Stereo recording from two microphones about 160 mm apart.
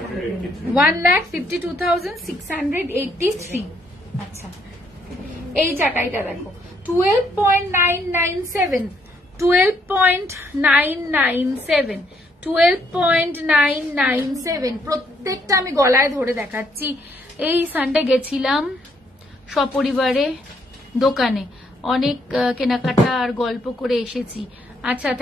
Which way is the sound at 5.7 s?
10° right (ahead or behind).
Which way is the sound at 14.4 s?
20° right (ahead or behind).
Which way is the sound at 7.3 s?
15° right (ahead or behind).